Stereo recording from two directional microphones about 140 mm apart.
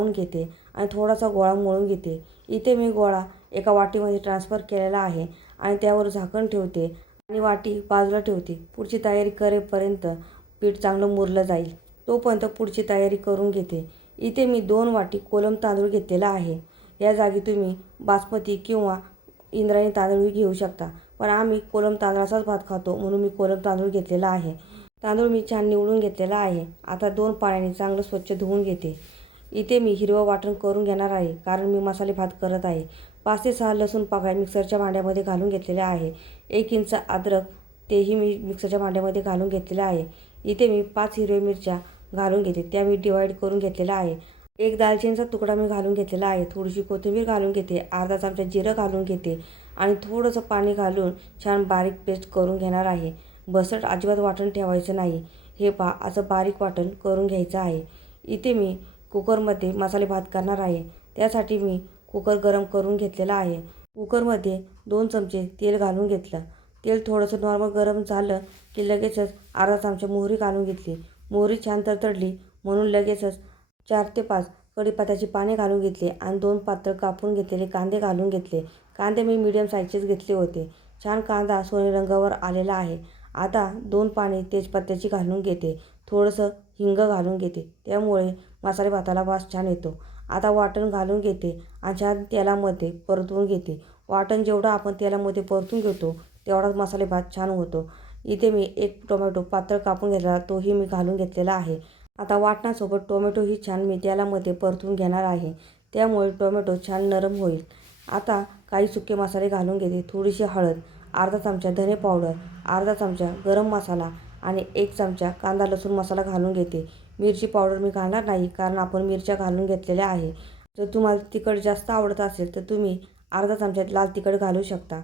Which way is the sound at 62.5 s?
40° right (ahead or behind).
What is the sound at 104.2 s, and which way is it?
A woman's voice, 40° right (ahead or behind).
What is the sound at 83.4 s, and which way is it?
A woman's voice, 40° right (ahead or behind).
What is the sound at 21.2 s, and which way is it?
Speech, 40° right (ahead or behind).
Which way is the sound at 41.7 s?
40° right (ahead or behind).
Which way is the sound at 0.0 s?
40° right (ahead or behind).